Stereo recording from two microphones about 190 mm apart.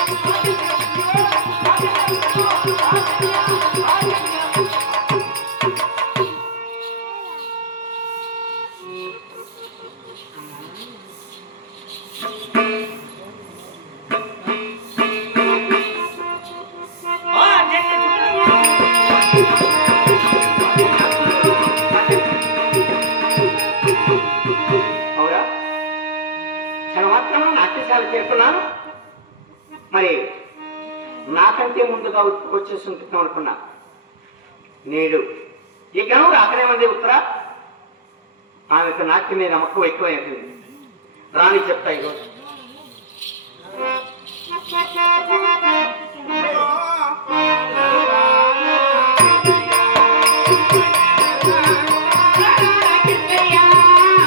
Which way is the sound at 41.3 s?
40° right (ahead or behind).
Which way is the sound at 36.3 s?
40° right (ahead or behind).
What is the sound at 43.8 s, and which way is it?
Music, 40° right (ahead or behind).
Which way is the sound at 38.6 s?
40° right (ahead or behind).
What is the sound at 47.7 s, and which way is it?
Music, 40° right (ahead or behind).